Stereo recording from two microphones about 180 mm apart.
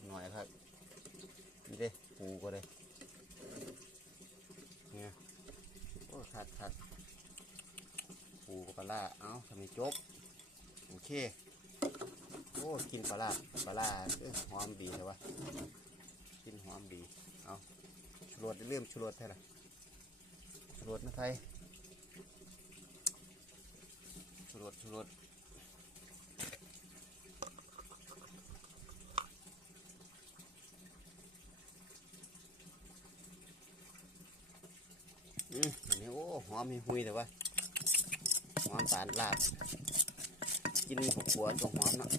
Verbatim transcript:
หน่อยครับนี่เด้ปูก็เลยเนี่ยโอ้ขัดขัดปูกับปลาเอ้าทำให้จบโอเคโอ้กินปลาปลาเออหอมดีใช่ปะกินหอมดีเอาชูรสเริ่มชูรสใช่ไหมชูรสนะไทยชูรสชูรสอืมอันนี้โอ้หอมมีหุยแต่ว่าหอมปานลาบกินผักบัวตัวหอมเนาะ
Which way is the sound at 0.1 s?
Centre (ahead or behind).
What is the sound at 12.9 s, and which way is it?
Speech, 25° left (ahead or behind).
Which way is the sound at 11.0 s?
5° left (ahead or behind).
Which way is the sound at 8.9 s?
10° left (ahead or behind).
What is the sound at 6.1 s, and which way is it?
Water, 10° left (ahead or behind).